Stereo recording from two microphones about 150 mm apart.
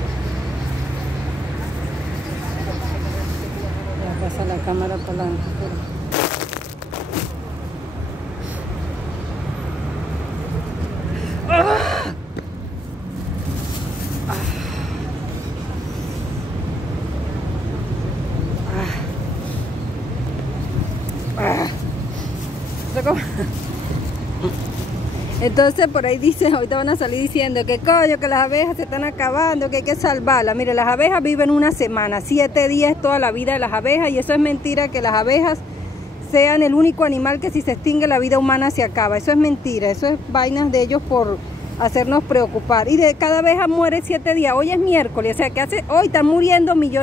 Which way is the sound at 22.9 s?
Centre (ahead or behind).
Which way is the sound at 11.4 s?
Centre (ahead or behind).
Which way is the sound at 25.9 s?
40° left (ahead or behind).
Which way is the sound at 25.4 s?
25° left (ahead or behind).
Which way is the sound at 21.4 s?
15° left (ahead or behind).